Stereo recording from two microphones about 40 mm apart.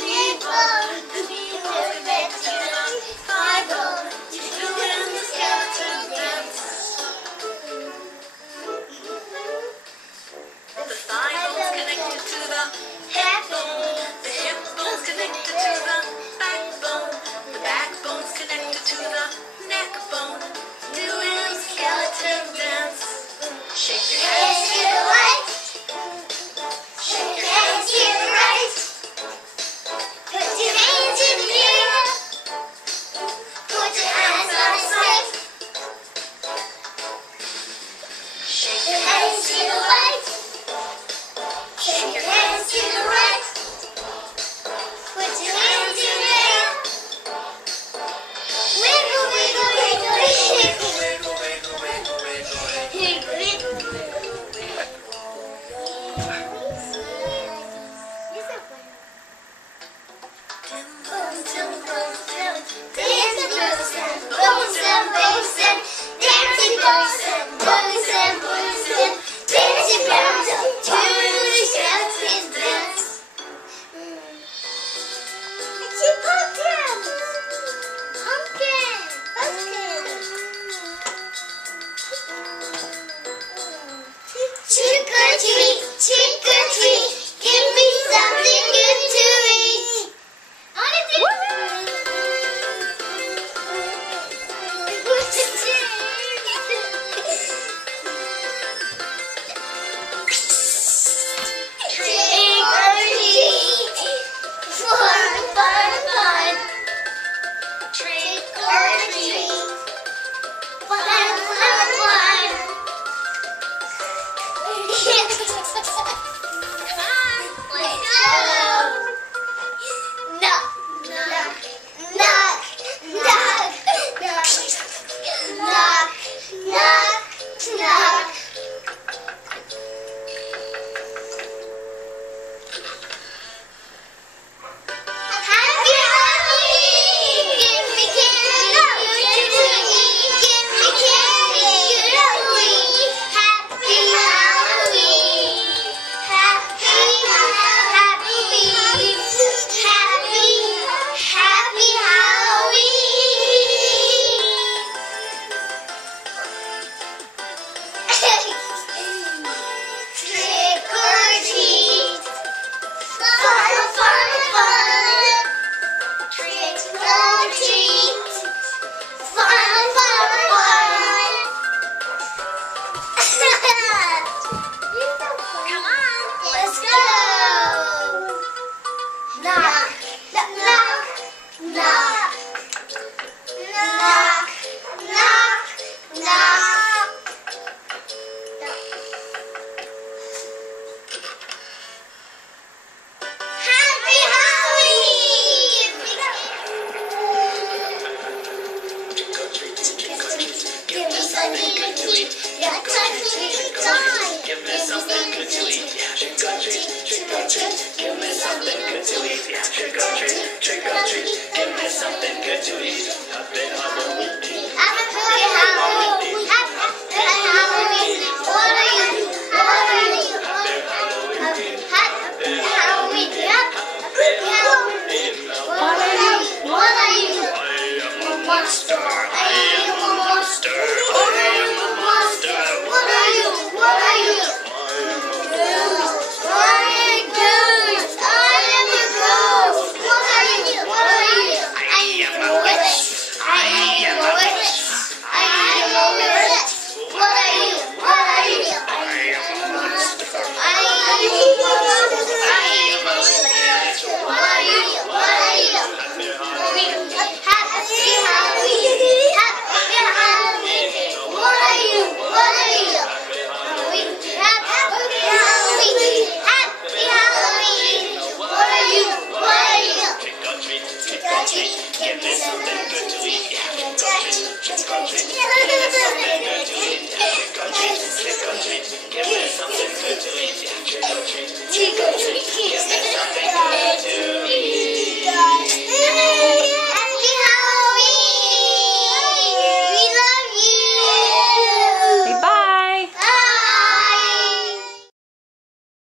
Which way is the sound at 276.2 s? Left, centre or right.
Centre.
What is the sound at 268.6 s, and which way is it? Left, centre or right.
Children playing, centre.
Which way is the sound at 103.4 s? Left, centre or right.
Centre.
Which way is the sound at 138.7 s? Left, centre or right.
Centre.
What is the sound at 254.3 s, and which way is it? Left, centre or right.
Children playing, centre.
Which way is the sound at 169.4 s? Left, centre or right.
Centre.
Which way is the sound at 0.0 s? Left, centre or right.
Centre.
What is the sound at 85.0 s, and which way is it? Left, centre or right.
Child singing, centre.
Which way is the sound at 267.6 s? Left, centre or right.
Centre.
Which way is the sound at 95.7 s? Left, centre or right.
Centre.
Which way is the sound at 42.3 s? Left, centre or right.
Centre.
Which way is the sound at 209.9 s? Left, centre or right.
Centre.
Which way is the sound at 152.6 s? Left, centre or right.
Centre.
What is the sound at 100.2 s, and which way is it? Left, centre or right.
Music, centre.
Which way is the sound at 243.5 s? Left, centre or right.
Centre.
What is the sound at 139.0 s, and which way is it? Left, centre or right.
Children playing, centre.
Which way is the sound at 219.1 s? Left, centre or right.
Centre.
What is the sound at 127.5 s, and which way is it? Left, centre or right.
Child singing, centre.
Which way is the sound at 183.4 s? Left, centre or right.
Left.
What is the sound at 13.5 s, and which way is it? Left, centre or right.
Music, centre.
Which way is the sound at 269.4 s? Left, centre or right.
Centre.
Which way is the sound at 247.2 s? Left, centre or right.
Centre.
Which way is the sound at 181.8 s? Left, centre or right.
Centre.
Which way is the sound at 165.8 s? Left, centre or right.
Left.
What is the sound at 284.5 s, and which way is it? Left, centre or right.
Music, centre.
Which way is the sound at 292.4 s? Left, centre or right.
Centre.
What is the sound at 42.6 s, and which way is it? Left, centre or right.
Music, centre.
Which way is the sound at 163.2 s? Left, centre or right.
Centre.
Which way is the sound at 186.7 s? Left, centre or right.
Centre.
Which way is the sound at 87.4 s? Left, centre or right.
Centre.